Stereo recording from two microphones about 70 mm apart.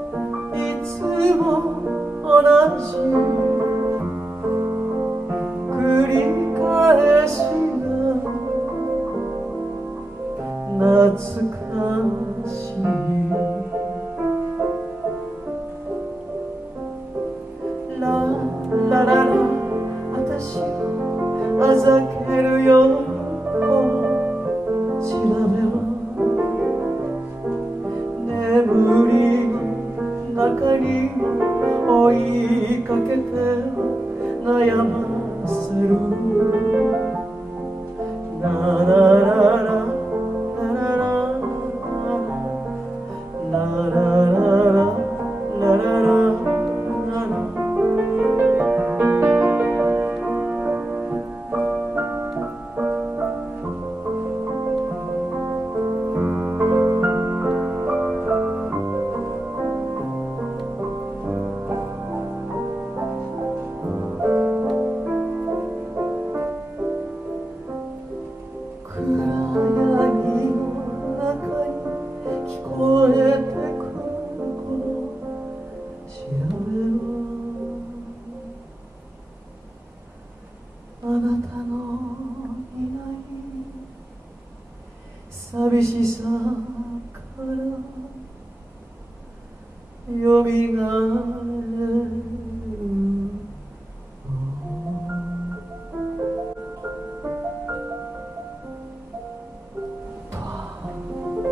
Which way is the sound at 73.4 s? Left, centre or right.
Right.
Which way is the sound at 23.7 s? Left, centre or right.
Right.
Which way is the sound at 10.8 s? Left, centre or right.
Right.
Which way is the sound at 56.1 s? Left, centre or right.
Right.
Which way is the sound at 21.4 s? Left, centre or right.
Right.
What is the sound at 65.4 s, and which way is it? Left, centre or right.
Music, right.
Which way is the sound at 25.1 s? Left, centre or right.
Right.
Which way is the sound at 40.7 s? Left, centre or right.
Right.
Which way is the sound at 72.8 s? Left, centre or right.
Right.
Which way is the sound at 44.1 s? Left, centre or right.
Right.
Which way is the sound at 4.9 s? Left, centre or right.
Right.